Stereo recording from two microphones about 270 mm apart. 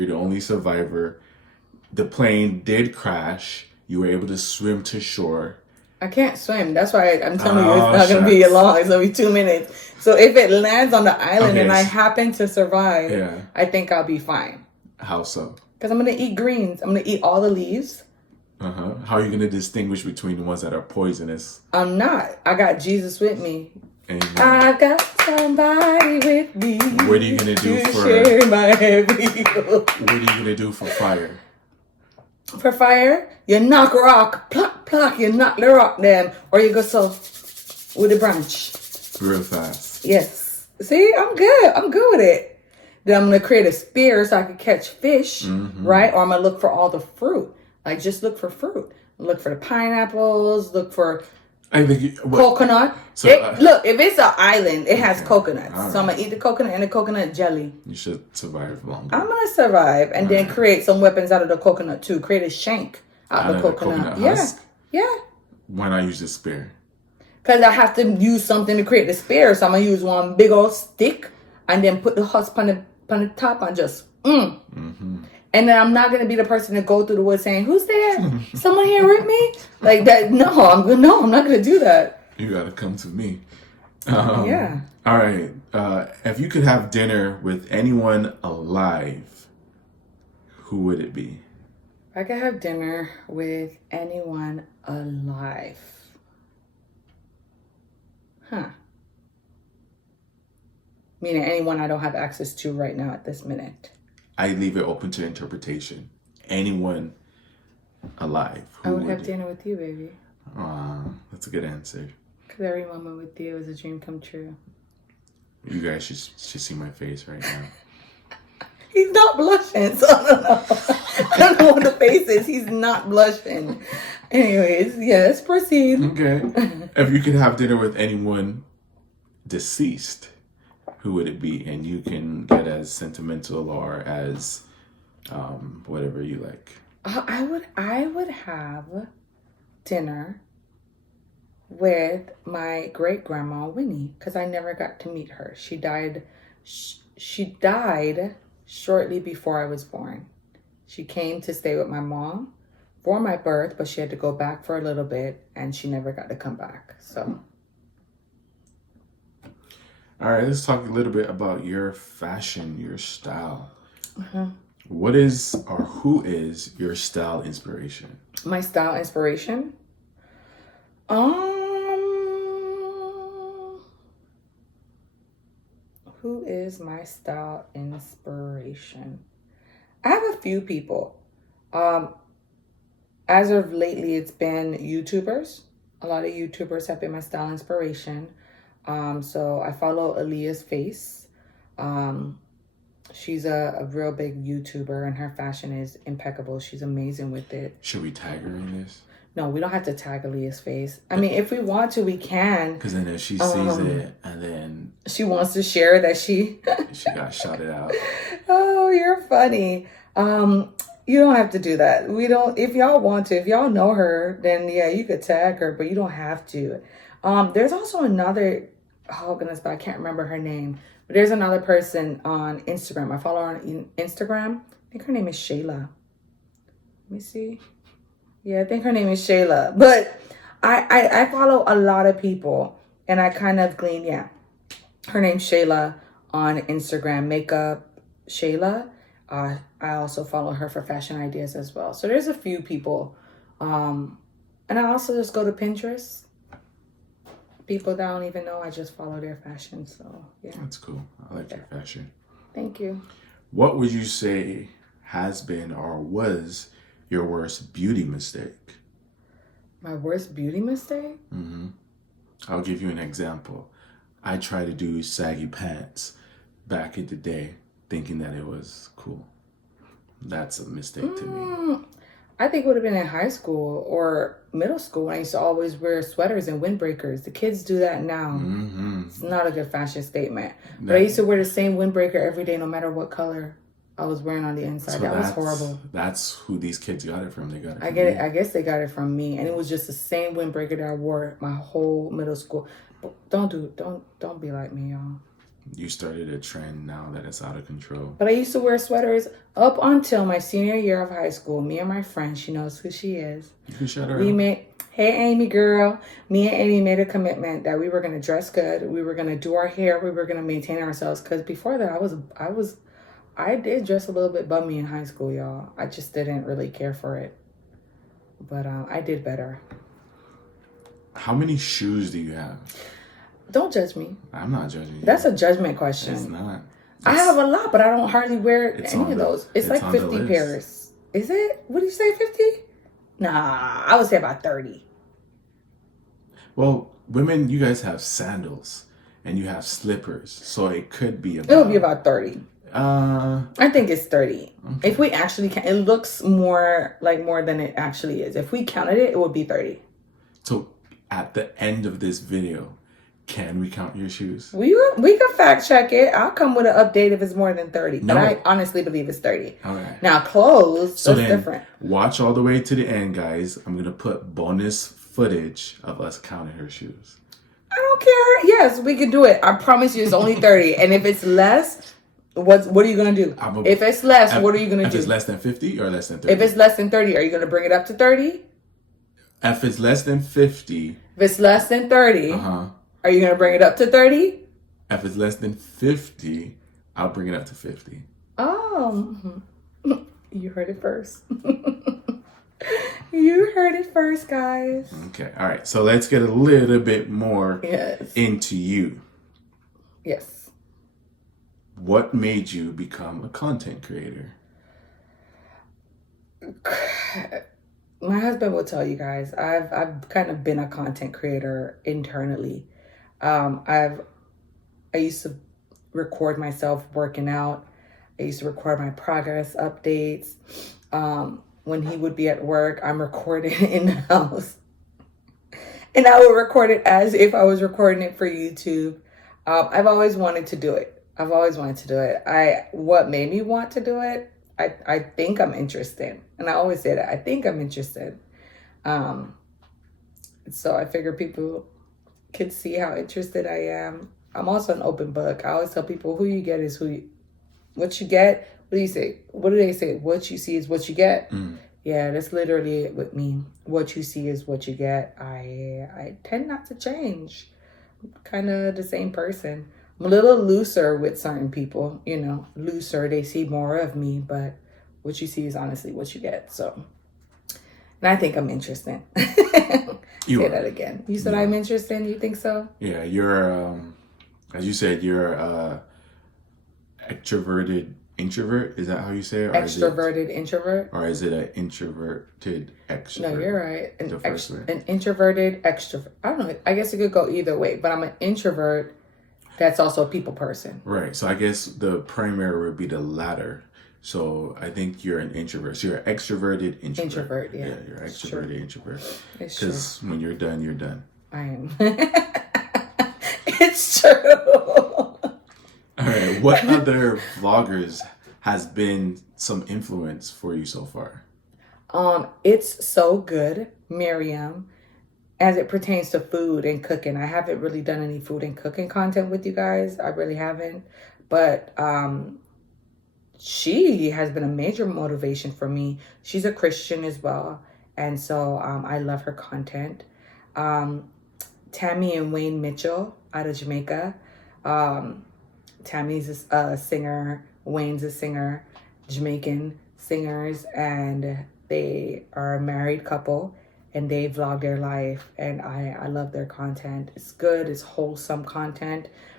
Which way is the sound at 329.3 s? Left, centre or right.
Centre.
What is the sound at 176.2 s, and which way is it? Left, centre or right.
Speech, centre.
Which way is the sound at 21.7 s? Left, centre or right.
Centre.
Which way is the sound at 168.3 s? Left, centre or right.
Centre.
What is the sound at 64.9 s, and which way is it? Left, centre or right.
Speech, centre.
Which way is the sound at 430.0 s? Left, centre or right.
Centre.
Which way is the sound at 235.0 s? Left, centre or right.
Centre.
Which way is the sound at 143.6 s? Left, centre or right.
Centre.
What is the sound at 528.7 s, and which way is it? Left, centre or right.
Speech, centre.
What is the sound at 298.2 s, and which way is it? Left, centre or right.
Speech, centre.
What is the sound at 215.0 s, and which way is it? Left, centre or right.
Speech, centre.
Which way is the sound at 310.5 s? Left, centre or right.
Centre.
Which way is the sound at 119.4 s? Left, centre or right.
Centre.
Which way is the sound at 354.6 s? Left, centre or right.
Centre.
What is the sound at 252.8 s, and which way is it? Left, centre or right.
Speech, centre.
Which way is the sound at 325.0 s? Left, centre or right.
Centre.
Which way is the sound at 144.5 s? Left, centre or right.
Centre.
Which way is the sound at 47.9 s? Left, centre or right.
Centre.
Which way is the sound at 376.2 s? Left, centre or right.
Centre.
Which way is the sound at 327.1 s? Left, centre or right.
Centre.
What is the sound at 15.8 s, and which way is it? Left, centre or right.
Speech, centre.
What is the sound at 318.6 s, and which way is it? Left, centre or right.
Speech, centre.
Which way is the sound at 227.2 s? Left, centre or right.
Centre.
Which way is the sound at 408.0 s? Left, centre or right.
Centre.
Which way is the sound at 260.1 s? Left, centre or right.
Centre.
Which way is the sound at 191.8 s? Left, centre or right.
Centre.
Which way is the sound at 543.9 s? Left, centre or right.
Centre.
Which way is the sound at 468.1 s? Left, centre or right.
Centre.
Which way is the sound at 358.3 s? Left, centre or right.
Centre.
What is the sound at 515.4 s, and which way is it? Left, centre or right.
Speech, centre.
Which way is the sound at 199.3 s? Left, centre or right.
Centre.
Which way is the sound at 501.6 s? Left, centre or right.
Centre.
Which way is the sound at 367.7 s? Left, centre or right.
Centre.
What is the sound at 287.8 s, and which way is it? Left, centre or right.
Speech, centre.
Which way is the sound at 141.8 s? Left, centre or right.
Centre.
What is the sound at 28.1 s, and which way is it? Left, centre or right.
Speech, centre.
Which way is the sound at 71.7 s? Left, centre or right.
Centre.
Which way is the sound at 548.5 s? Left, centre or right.
Centre.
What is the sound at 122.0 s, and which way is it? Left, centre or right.
Speech, centre.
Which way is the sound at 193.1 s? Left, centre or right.
Centre.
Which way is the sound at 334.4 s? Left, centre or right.
Centre.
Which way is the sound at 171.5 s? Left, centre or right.
Centre.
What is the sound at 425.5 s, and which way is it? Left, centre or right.
Speech, centre.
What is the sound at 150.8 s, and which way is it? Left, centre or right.
Speech, centre.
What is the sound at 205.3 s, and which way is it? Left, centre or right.
Speech, centre.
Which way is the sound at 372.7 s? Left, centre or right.
Centre.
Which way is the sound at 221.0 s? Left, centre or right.
Centre.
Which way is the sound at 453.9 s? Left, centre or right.
Centre.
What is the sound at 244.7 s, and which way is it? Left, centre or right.
Speech, centre.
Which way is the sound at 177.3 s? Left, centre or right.
Right.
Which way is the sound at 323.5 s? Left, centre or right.
Centre.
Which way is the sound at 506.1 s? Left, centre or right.
Centre.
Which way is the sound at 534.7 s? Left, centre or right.
Centre.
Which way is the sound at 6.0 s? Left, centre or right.
Centre.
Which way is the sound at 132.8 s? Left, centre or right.
Centre.